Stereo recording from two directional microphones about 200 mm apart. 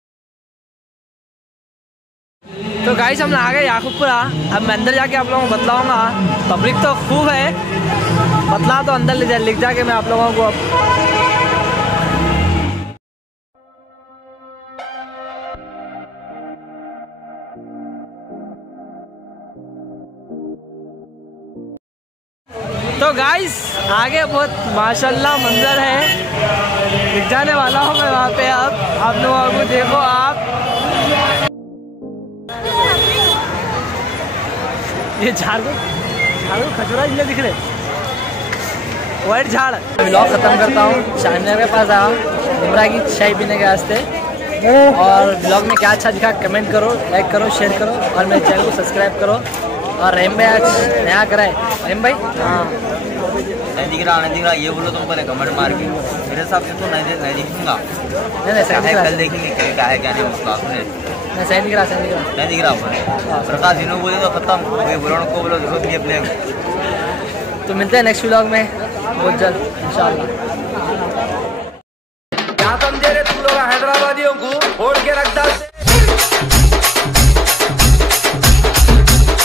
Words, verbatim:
तो गाइस हम आ गए याकूबपुरा। अब मैं अंदर जाके आप लोगों को बतलाऊंगा। पब्लिक तो खूब है, बतला तो अंदर ले जा लिख जाके मैं आप लोगों को। अब तो गाइस आगे बहुत माशाल्लाह मंजर है, दिख जाने वाला हूँ मैं वहाँ पे। अब आप लोगों को देखो आप, ये झाड़ को झाड़ खजूरा इन्हें दिख रहे, वाइट झाड़। व्लॉग ख़त्म करता हूँ। शानदार के पास आया इमरा की चाय पीने के वास्ते। और व्लॉग में क्या अच्छा दिखा कमेंट करो, लाइक करो, शेयर करो और मेरे चैनल को सब्सक्राइब करो। और रहीम भाई आज नया कराए। रहीम भाई हाँ नहीं दिख रहा नहीं दिख रहा ये बोलो तुम पहले कमेंट मार के। मेरे हिसाब से तो नहीं नहीं दिखूंगा। नहीं नहीं सही कल देखेंगे क्या है क्या नहीं उसका आपने। नहीं सही दिख रहा सही दिख रहा नहीं दिख रहा ऊपर सरकार जिन्हों बोले तो खत्म कोई बोलो को बोलो देखो भी अपने। तो मिलते हैं नेक्स्ट व्लॉग में बहुत जल्द इंशाल्लाह। क्या समझे रे तुम लोग हैदराबादियों को फोड़ के रखता।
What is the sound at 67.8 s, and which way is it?
Speech, centre (ahead or behind).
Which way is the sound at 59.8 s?
15° right (ahead or behind).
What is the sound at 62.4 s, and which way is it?
Speech, 20° right (ahead or behind).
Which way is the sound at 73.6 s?
Centre (ahead or behind).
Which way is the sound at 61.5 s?
5° left (ahead or behind).